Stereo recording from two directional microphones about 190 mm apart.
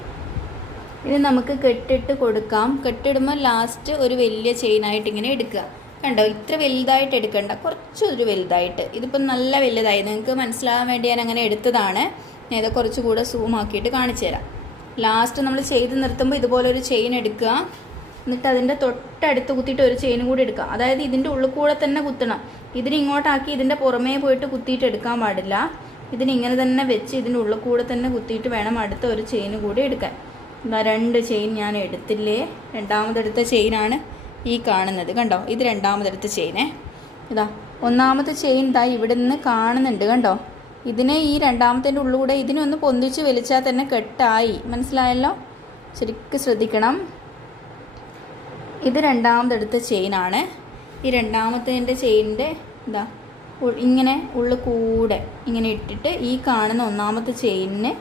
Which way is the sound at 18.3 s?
10° left (ahead or behind).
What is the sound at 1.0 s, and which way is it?
A woman's voice, 10° left (ahead or behind).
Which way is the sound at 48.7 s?
10° left (ahead or behind).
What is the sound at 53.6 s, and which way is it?
A woman's voice, 20° left (ahead or behind).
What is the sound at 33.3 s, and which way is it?
A woman's voice, 30° left (ahead or behind).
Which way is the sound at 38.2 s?
20° left (ahead or behind).